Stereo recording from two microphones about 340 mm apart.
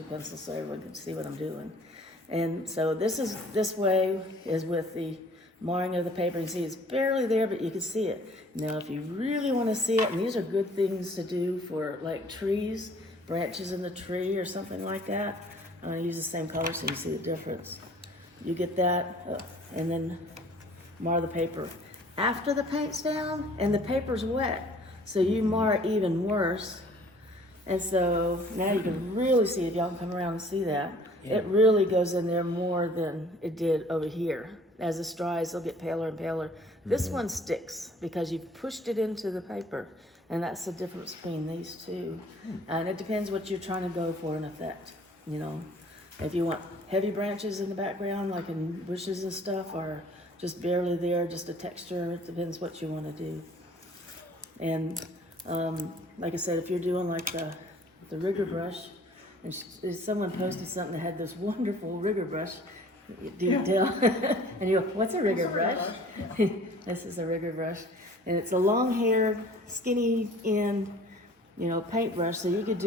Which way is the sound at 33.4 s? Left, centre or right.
Centre.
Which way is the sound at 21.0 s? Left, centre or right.
Right.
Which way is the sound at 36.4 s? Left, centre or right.
Centre.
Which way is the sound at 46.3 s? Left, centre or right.
Centre.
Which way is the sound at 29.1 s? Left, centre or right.
Right.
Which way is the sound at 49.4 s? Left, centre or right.
Centre.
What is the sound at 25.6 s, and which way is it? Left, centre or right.
A woman's voice, centre.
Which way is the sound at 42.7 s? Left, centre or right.
Centre.